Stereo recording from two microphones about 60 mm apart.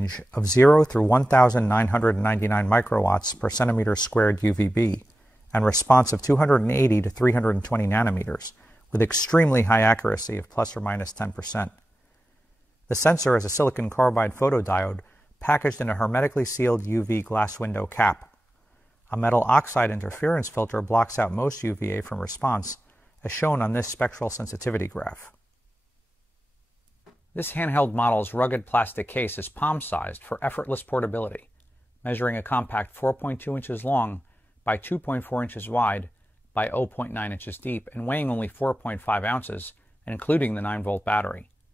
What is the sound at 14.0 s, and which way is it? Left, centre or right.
A man's voice, left.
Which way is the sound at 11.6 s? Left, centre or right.
Left.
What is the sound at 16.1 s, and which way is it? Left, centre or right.
Speech, left.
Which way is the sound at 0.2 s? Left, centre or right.
Left.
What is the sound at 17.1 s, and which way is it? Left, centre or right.
Speech, left.